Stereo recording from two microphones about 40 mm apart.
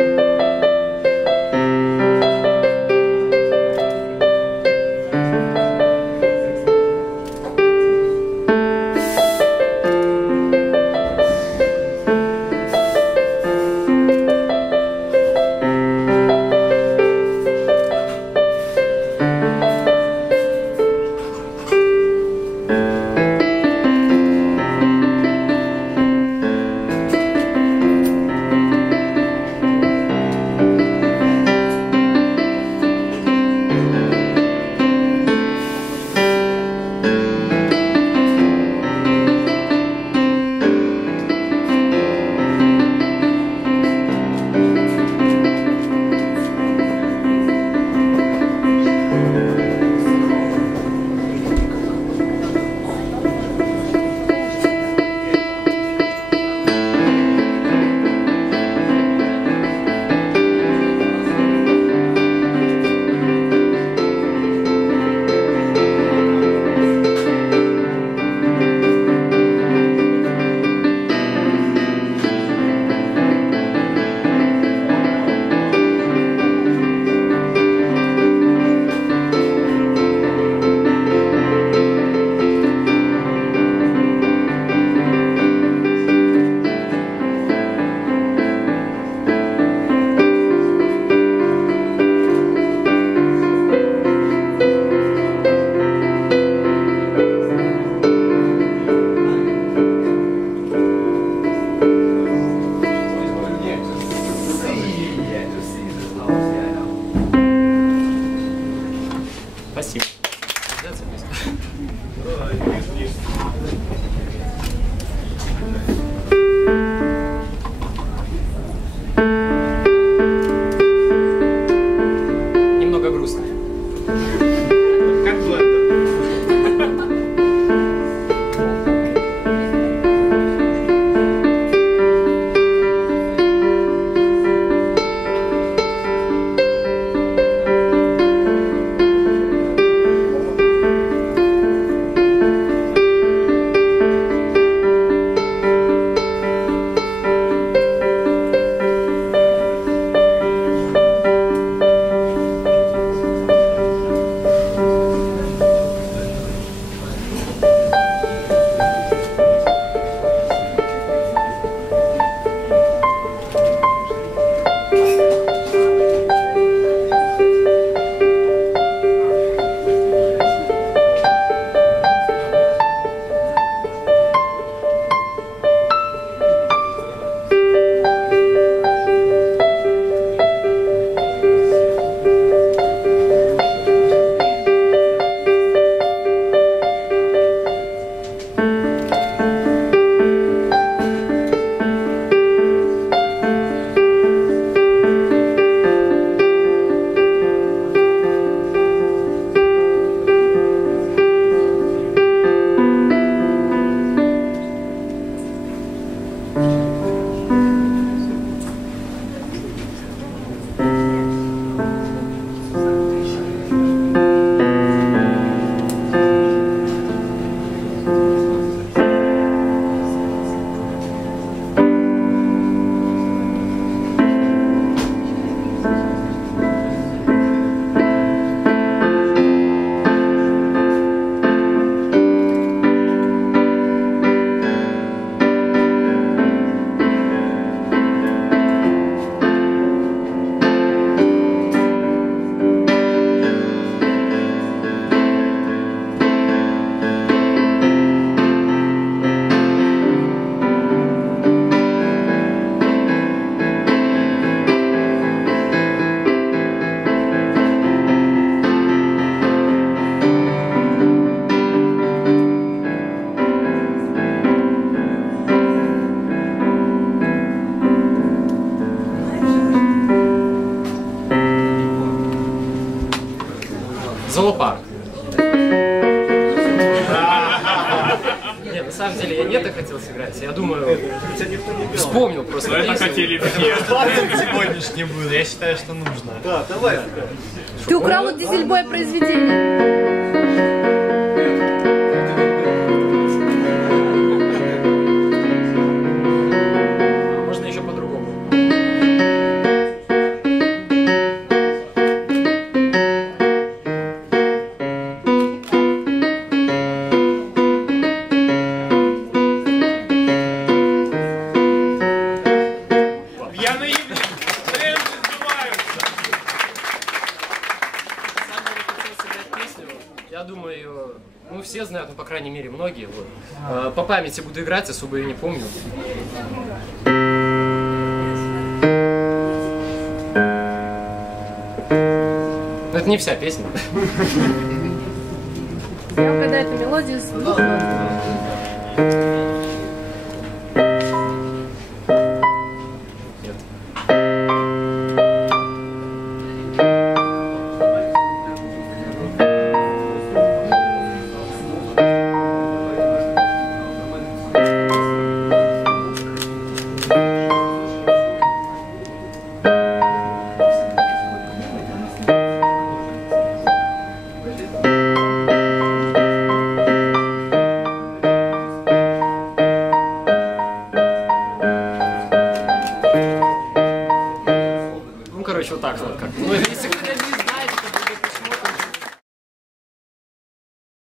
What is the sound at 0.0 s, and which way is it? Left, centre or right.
Music, centre.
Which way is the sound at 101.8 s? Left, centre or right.
Centre.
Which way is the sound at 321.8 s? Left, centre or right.
Centre.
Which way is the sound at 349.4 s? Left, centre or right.
Centre.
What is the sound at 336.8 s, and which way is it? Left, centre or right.
Speech, right.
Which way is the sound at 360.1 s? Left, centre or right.
Centre.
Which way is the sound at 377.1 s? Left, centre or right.
Centre.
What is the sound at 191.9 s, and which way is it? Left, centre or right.
Music, centre.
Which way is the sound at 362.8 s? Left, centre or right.
Centre.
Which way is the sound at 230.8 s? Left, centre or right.
Centre.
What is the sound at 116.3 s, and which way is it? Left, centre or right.
Music, centre.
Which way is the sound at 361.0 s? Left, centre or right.
Centre.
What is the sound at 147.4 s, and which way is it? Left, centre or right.
Music, centre.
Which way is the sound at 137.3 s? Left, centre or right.
Centre.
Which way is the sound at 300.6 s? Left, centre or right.
Centre.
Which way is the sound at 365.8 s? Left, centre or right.
Centre.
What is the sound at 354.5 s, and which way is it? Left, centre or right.
Music, centre.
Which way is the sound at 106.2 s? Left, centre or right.
Centre.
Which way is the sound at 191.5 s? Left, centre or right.
Centre.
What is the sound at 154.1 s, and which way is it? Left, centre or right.
Music, centre.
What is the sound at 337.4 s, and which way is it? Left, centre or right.
Speech, centre.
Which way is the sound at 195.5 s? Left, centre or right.
Centre.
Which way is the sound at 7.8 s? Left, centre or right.
Centre.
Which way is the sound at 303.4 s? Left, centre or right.
Centre.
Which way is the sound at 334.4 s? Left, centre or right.
Left.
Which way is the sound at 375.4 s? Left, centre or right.
Centre.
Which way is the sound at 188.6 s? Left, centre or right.
Centre.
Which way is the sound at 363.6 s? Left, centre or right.
Centre.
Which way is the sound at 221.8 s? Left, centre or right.
Centre.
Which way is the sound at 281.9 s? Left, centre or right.
Centre.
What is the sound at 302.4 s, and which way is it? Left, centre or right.
Music, centre.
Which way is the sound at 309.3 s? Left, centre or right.
Centre.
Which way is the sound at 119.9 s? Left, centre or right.
Centre.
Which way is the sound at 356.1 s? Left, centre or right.
Right.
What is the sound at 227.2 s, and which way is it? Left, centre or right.
Music, centre.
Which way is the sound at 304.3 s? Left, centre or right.
Centre.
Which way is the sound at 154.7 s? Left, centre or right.
Centre.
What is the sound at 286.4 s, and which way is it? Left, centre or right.
Speech, left.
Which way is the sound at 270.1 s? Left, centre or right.
Centre.